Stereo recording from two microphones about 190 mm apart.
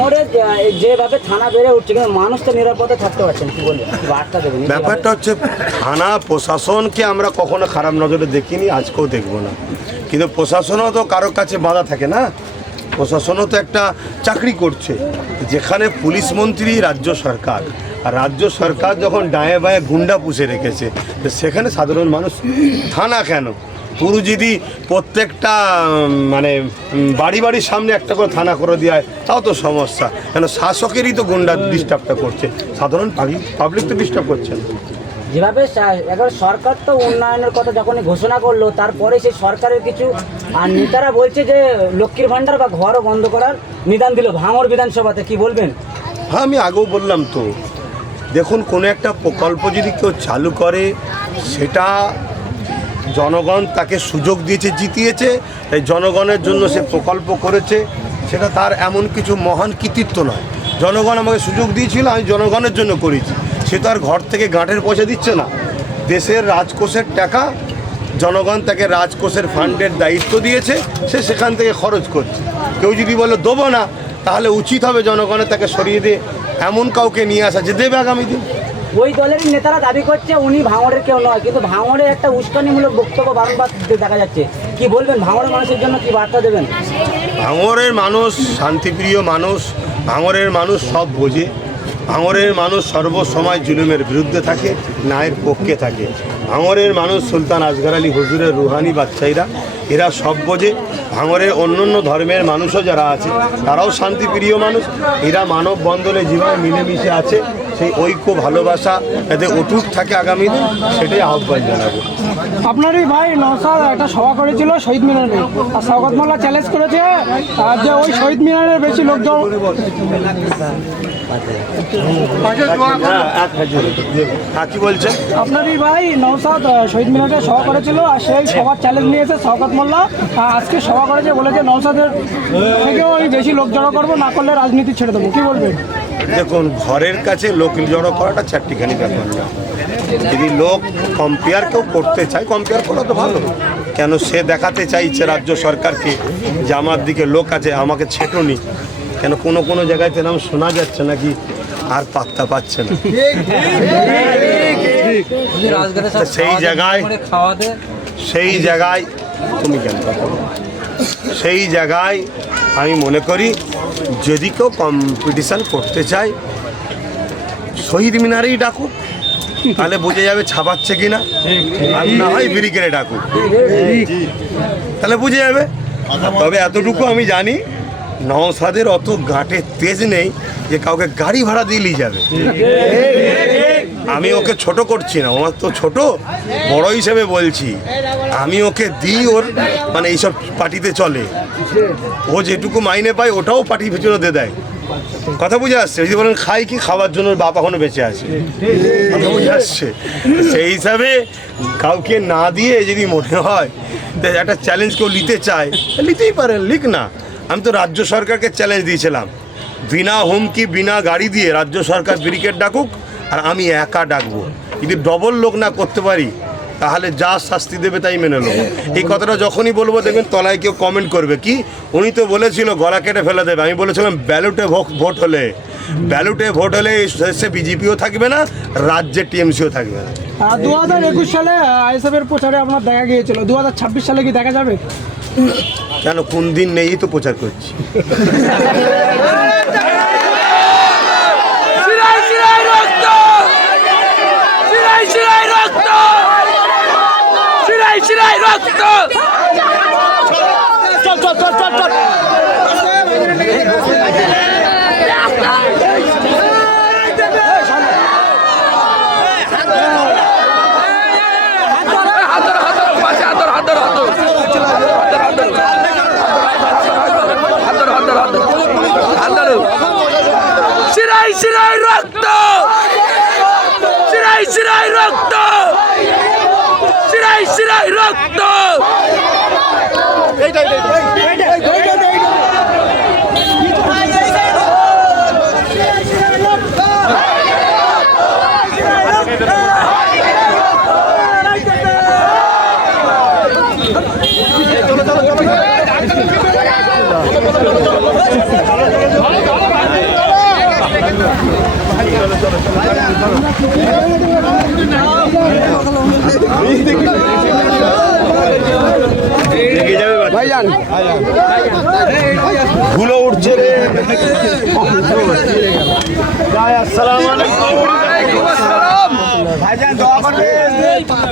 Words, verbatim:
যেভাবে থানা বেড়ে উঠছে কিন্তু মানুষ তো নিরাপদে থাকতে পারছেন, কি বলবেন? বার্তা দেবেন? ব্যাপারটা হচ্ছে থানা প্রশাসনকে আমরা কখনো খারাপ নজরে দেখিনি, আজকেও দেখবো না, কিন্তু প্রশাসনও তো কারোর কাছে বাধা থাকে না। প্রশাসনও তো একটা চাকরি করছে, যেখানে পুলিশ মন্ত্রী রাজ্য সরকার, আর রাজ্য সরকার যখন ডায়ে বায়ে গুন্ডা পুষে রেখেছে, তো সেখানে সাধারণ মানুষ থানা কেন? পুরো যদি প্রত্যেকটা মানে বাড়ি বাড়ির সামনে একটা করে থানা করে দেওয়া তাও তো সমস্যা, কেন শাসকেরই তো গুন্ডা ডিস্টার্বটা করছে, সাধারণ পাবলিক তো ডিস্টার্ব করছে না। যেভাবে এবার সরকার তো উন্নয়নের কথা যখনই ঘোষণা করলো, তারপরে সেই সরকারের কিছু আর নেতারা বলছে যে লক্ষ্মীর ভাণ্ডার বা ঘরও বন্ধ করার নিদান দিল ভাঙড় বিধানসভাতে, কি বলবেন? হ্যাঁ, আমি আগেও বললাম তো, দেখুন কোনো একটা প্রকল্প যদি কেউ চালু করে, সেটা জনগণ তাকে সুযোগ দিয়েছে, জিতিয়েছে, তাই জনগণের জন্য সে প্রকল্প করেছে, সেটা তার এমন কিছু মহান কৃতিত্ব নয়। জনগণ আমাকে সুযোগ দিয়েছিল, আমি জনগণের জন্য করেছি, সে তো আর ঘর থেকে গাঁটের পয়সা দিচ্ছে না। দেশের রাজকোষের টাকা জনগণ তাকে রাজকোষের ফান্ডের দায়িত্ব দিয়েছে, সে সেখান থেকে খরচ করছে। কেউ যদি বলে দেবো না, তাহলে উচিত হবে জনগণের তাকে সরিয়ে দিয়ে এমন কাউকে নিয়ে আসা যে দেবে আগামী দিন। ওই দলেরই নেতারা দাবি করছে উনি ভাঙড়ের কেউ নয়, কিন্তু ভাঙড়ে একটা উস্কানিমূলক বক্তব্য বারংবার দেখা যাচ্ছে, কি বলবেন? ভাঙড়ের মানুষের জন্য কি বার্তা দেবেন? ভাঙড়ের মানুষ শান্তিপ্রিয় মানুষ, ভাঙড়ের মানুষ সব বোঝে, ভাঙড়ের মানুষ সর্বসময় জুলুমের বিরুদ্ধে থাকে, ন্যায়ের পক্ষে থাকে। ভাঙড়ের মানুষ সুলতান আসগর আলী হুজুরের রুহানি বাচ্চাইরা, এরা সব বোঝে। ভাঙড়ের অন্য অন্য ধর্মের মানুষও যারা আছে, তারাও শান্তিপ্রিয় মানুষ, এরা মানব বন্ধনে জীবনে মিলেমিশে আছে। সেই ঐক্য ভালোবাসা যাতে অটুট থাকে আগামী দিন, সেটাই আহ্বান জানাবো। আপনারই ভাই নওশাদ একটা সভা করেছিল শহীদ মিনারে, আর শওকত মোল্লা চ্যালেঞ্জ করেছে যে ওই শহীদ মিনারের বেশি লোকজন কি বলছেন? আপনারই ভাই নওশাদ শহীদ মিনারে সভা করেছিল, আর সেই সভার চ্যালেঞ্জ নিয়েছে শওকত মোল্লা, আজকে সভা করেছে, বলেছে নওশাদের থেকেও আমি বেশি লোক জড়ো করবো, না করলে রাজনীতি ছেড়ে দেবো, কি বলবেন? দেখুন, ঘরের কাছে লোক জড়ো করাটা চারটিখানি ব্যাপার না। যদি লোক কম্পেয়ার কেউ করতে চায়, কম্পেয়ার করা তো ভালো, কেন সে দেখাতে চাইছে রাজ্য সরকারকে যে আমার দিকে লোক আছে, আমাকে ছেটুনি, কেন কোনো কোনো জায়গায় তেমন শোনা যাচ্ছে নাকি আর পাত্তা পাচ্ছে না। সেই জায়গায় সেই জায়গায় তুমি কেন সেই জায়গায় আমি মনে করি যদি কেউ কম্পিটিশান করতে চায়, শহীদ মিনারেই ডাকুক, তাহলে বোঝা যাবে ছাপাচ্ছে কিনা, আর না হয় ব্রিগেডে ডাকুক, তাহলে বুঝে যাবে। তবে এতটুকু আমি জানি নওশাদের অত ঘাটে তেজ নেই যে কাউকে গাড়ি ভাড়া দিলেই যাবে। আমি ওকে ছোট করছি না, আমার তো ছোট, বড় হিসেবে বলছি, আমি ওকে দিই ওর মানে এইসব পার্টিতে চলে, ও যেটুকু মাইনে পায় ওটাও পার্টি পেছনে দিয়ে দেয়। কথা বুঝে আসছে? যদি বলেন খাই কি, খাওয়ার জন্য বাপ এখনো বেঁচে আছে, কথা বুঝে আসছে? সেই হিসাবে কাউকে না দিয়ে যদি মনে হয় একটা চ্যালেঞ্জ কেউ নিতে চায়, নিতেই পারে, লিখ না। আমি তো রাজ্য সরকারকে চ্যালেঞ্জ দিয়েছিলাম, বিনা হুমকি বিনা গাড়ি দিয়ে রাজ্য সরকার ব্রিগেড ডাকুক, আর আমি একা ডাকবো। যদি ডবল লোক না করতে পারি তাহলে যা শাস্তি দেবে তাই মেনে নেব। এই কথাটা যখনই বলবো দেখবেন তলায় কেউ কমেন্ট করবে, কি উনি তো বলেছিল গলা কেটে ফেলে দেবে। আমি বলেছিলাম ব্যালটে ভোট হলে ব্যালটে ভোট হলে সে বিজেপিও থাকবে না, রাজ্যে টিএমসিও থাকবে না। দু হাজার একুশ সালে আইএসএফের প্রচারে আপনার দেখা গিয়েছিল, দু হাজার ছাব্বিশ সালে কি দেখা যাবে? কেন, কোন দিন নেই তো প্রচার করছি। শিরাই শিরাই রক্ত, শিরাই শিরাই রক্ত, শিরাই শিরাই রক্ত। ধুলো উঠছে রে। আসসালামু আলাইকুম। ভাইজান দোয়া করবেন।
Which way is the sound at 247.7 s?
5° left (ahead or behind).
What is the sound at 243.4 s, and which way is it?
Chatter, 40° left (ahead or behind).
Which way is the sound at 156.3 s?
Centre (ahead or behind).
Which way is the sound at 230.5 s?
30° right (ahead or behind).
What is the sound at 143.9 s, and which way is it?
A man's voice, centre (ahead or behind).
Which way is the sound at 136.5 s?
Centre (ahead or behind).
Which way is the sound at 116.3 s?
35° right (ahead or behind).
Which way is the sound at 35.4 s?
40° right (ahead or behind).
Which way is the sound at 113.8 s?
30° right (ahead or behind).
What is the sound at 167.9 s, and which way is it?
Speech, 10° right (ahead or behind).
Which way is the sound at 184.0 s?
Centre (ahead or behind).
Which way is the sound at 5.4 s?
15° left (ahead or behind).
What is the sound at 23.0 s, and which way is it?
A man's voice, 5° right (ahead or behind).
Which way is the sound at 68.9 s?
Centre (ahead or behind).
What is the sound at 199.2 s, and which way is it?
Speech, centre (ahead or behind).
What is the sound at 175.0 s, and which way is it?
A man's voice, centre (ahead or behind).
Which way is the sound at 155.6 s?
25° left (ahead or behind).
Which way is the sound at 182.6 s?
45° left (ahead or behind).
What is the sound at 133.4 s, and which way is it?
Speech, 35° right (ahead or behind).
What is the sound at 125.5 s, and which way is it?
Speech, 30° right (ahead or behind).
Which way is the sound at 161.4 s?
Centre (ahead or behind).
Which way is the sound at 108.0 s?
Centre (ahead or behind).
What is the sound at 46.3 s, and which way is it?
Speech, centre (ahead or behind).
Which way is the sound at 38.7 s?
40° right (ahead or behind).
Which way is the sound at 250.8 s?
30° left (ahead or behind).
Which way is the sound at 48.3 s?
Centre (ahead or behind).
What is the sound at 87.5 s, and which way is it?
Speech, centre (ahead or behind).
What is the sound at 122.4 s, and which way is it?
Speech, centre (ahead or behind).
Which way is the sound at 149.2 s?
Centre (ahead or behind).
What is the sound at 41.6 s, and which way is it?
Speech, 35° right (ahead or behind).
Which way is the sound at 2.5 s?
40° right (ahead or behind).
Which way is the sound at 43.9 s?
30° right (ahead or behind).